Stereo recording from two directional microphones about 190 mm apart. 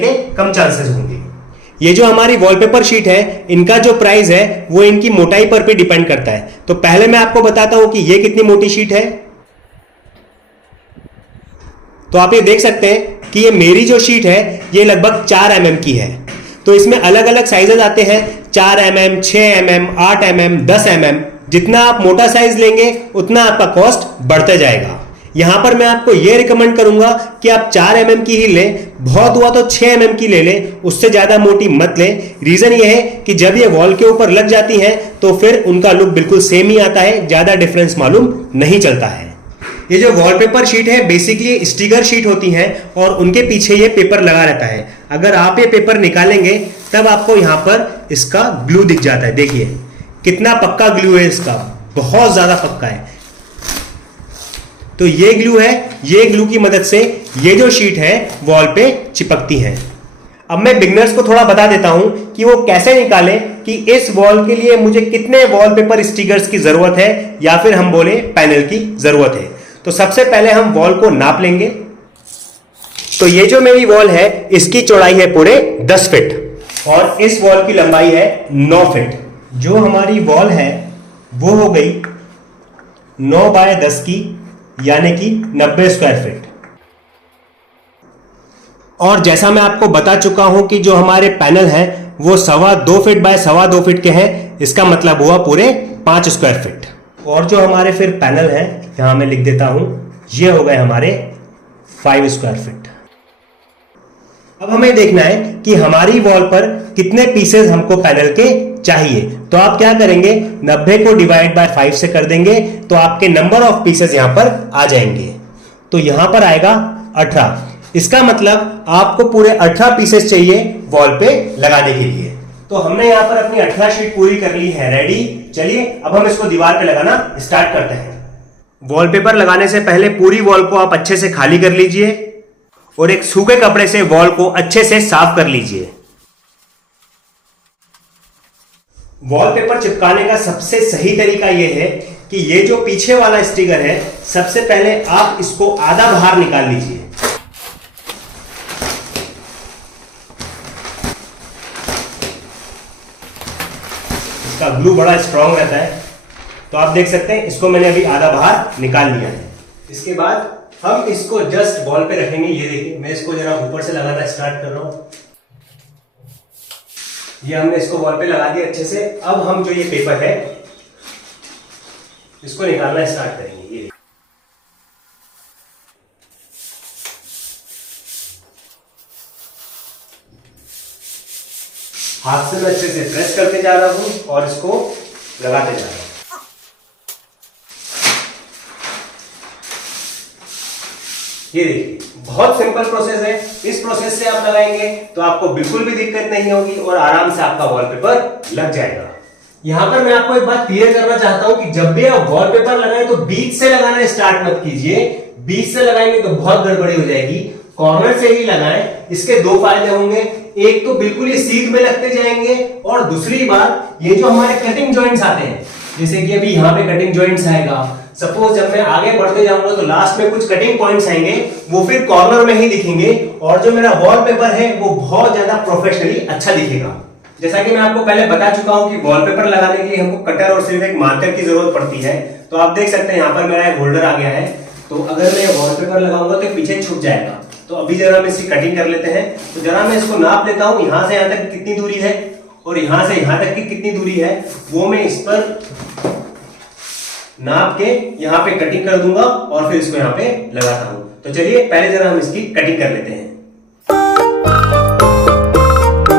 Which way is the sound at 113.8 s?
25° right (ahead or behind).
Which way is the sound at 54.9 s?
50° right (ahead or behind).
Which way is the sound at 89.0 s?
30° right (ahead or behind).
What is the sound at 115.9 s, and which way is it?
Speech, 45° right (ahead or behind).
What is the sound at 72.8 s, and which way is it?
A man's voice, 10° right (ahead or behind).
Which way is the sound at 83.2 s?
40° right (ahead or behind).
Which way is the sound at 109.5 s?
50° right (ahead or behind).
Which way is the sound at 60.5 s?
Centre (ahead or behind).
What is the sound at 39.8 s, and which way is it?
A man's voice, 50° right (ahead or behind).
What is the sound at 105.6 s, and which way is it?
Speech, 55° right (ahead or behind).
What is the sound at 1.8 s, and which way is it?
A man's voice, 35° right (ahead or behind).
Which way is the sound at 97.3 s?
55° right (ahead or behind).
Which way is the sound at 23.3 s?
35° right (ahead or behind).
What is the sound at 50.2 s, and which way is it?
A man's voice, 50° right (ahead or behind).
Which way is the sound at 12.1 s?
30° right (ahead or behind).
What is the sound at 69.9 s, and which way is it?
Speech, centre (ahead or behind).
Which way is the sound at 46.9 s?
55° right (ahead or behind).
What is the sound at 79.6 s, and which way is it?
A man's voice, 45° right (ahead or behind).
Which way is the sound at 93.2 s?
30° right (ahead or behind).